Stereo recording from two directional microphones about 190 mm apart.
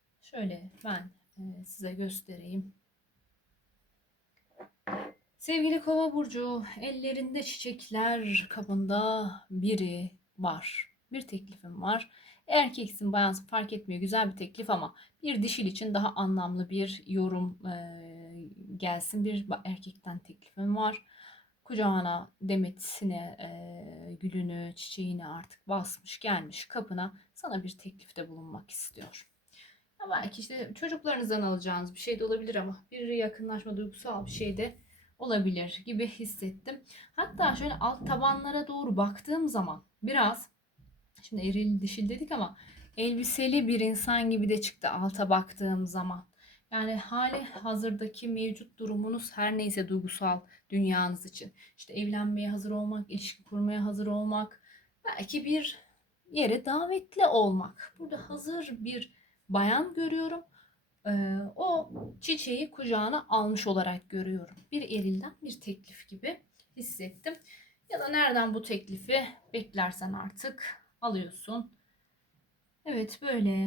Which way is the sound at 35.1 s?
25° left (ahead or behind).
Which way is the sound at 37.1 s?
35° left (ahead or behind).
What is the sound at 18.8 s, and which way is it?
A woman's voice, 30° left (ahead or behind).